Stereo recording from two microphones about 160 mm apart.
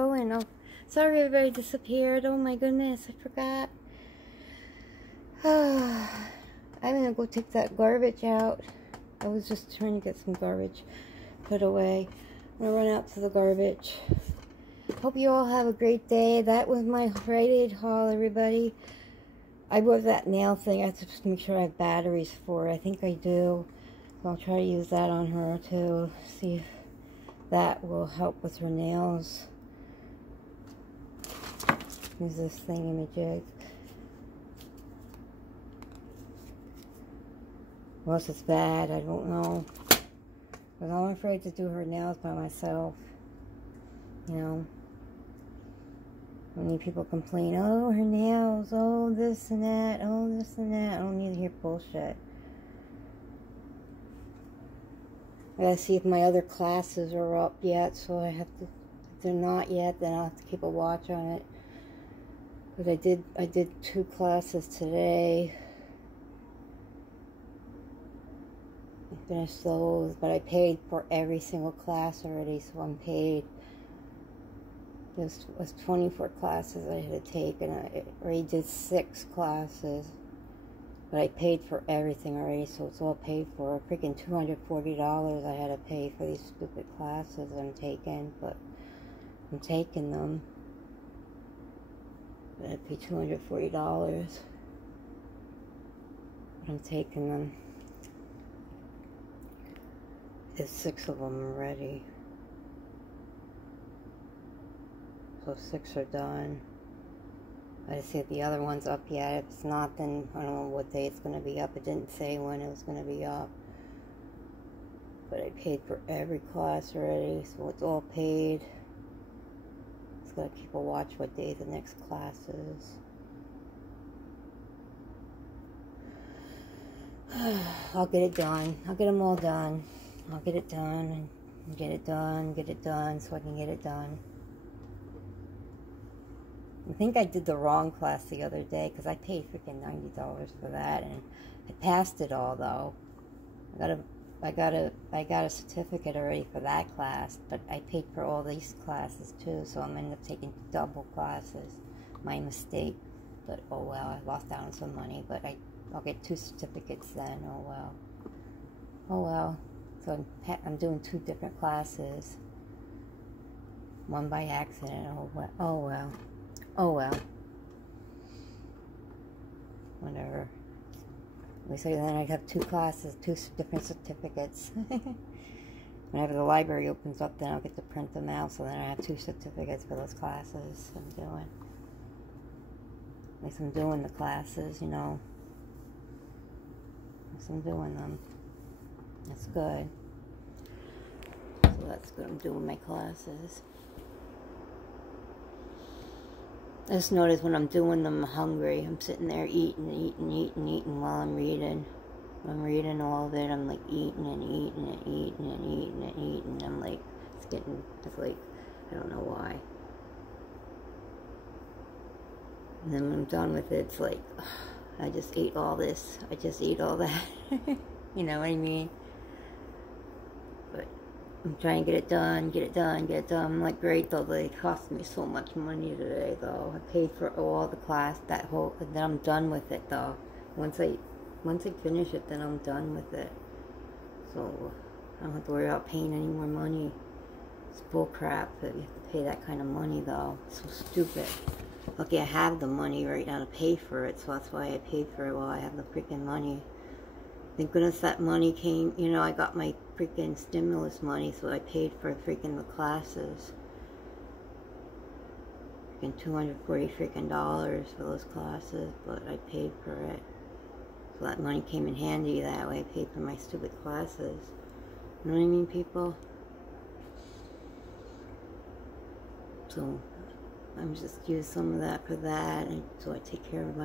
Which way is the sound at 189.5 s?
30° right (ahead or behind).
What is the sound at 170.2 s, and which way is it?
Speech, 30° right (ahead or behind).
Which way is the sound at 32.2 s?
25° right (ahead or behind).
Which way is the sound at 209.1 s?
20° left (ahead or behind).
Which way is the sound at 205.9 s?
15° left (ahead or behind).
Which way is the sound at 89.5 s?
25° right (ahead or behind).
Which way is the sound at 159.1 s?
30° right (ahead or behind).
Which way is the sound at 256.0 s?
5° right (ahead or behind).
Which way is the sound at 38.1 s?
25° right (ahead or behind).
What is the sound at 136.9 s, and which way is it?
Speech, 25° right (ahead or behind).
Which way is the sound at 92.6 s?
30° right (ahead or behind).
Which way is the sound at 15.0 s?
25° right (ahead or behind).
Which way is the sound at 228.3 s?
10° left (ahead or behind).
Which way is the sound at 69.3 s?
30° right (ahead or behind).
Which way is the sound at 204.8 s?
15° left (ahead or behind).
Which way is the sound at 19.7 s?
30° right (ahead or behind).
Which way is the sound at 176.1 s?
30° right (ahead or behind).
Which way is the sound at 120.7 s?
25° right (ahead or behind).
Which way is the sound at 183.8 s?
20° right (ahead or behind).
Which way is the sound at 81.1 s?
30° right (ahead or behind).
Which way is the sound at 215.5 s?
20° left (ahead or behind).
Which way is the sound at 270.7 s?
5° right (ahead or behind).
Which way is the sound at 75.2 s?
30° right (ahead or behind).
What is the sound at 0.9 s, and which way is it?
A woman's voice, 35° right (ahead or behind).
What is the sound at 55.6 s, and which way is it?
Speech, 30° right (ahead or behind).